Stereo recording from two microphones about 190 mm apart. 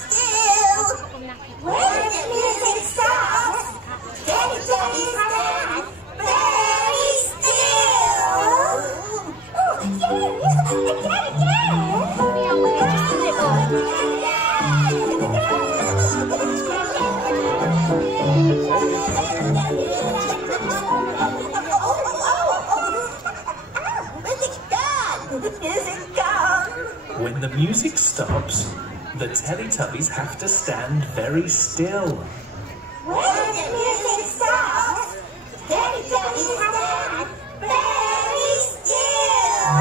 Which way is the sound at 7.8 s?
10° right (ahead or behind).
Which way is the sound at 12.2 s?
20° right (ahead or behind).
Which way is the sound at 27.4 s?
5° right (ahead or behind).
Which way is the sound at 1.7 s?
10° right (ahead or behind).